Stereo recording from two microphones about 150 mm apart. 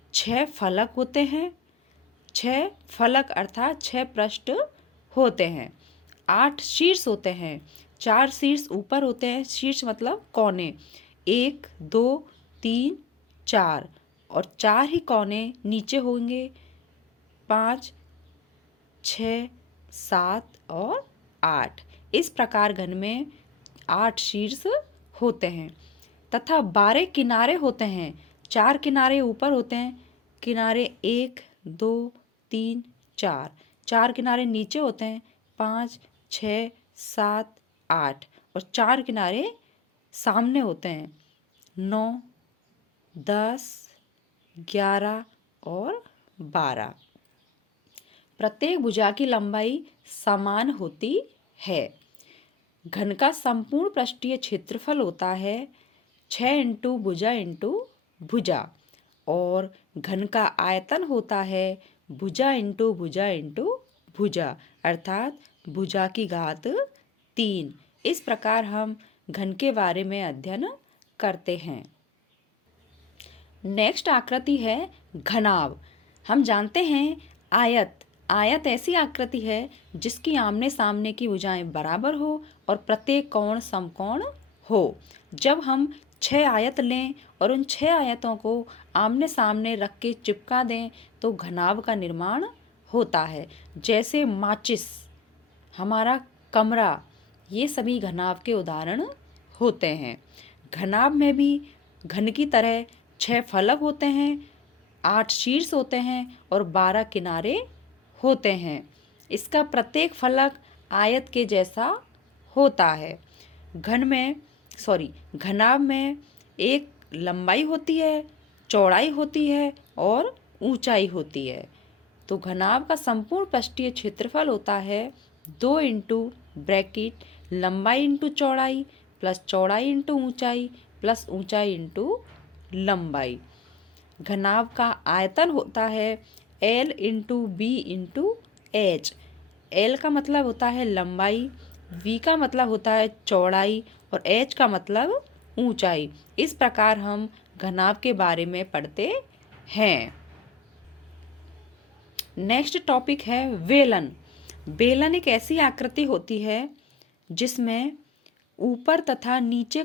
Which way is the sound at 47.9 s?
40° left (ahead or behind).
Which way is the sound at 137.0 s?
40° left (ahead or behind).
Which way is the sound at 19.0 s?
45° left (ahead or behind).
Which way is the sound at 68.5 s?
45° left (ahead or behind).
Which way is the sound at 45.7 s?
50° left (ahead or behind).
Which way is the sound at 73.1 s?
40° left (ahead or behind).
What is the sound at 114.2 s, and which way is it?
A woman's voice, 45° left (ahead or behind).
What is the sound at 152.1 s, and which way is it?
Speech, 40° left (ahead or behind).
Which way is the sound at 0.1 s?
45° left (ahead or behind).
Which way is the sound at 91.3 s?
40° left (ahead or behind).